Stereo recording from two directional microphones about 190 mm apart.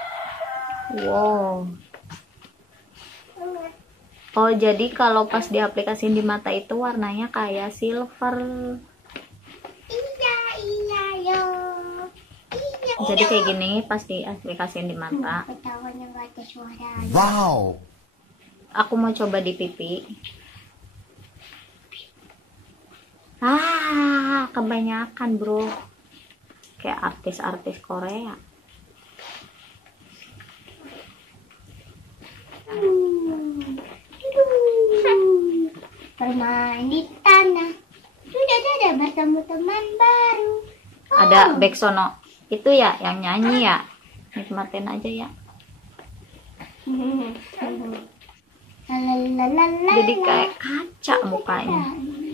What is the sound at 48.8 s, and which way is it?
Child singing, 35° left (ahead or behind).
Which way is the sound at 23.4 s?
10° right (ahead or behind).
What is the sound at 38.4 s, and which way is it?
A child's voice, 35° left (ahead or behind).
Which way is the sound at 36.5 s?
35° left (ahead or behind).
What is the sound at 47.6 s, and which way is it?
Speech, 60° left (ahead or behind).